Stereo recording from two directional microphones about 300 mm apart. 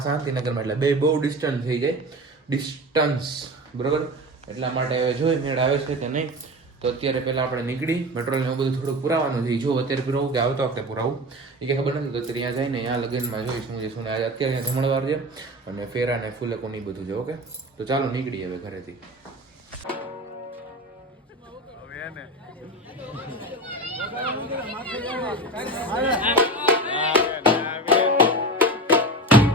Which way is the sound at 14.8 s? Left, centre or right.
Centre.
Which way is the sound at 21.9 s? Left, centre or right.
Left.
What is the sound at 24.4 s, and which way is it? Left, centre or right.
Speech, centre.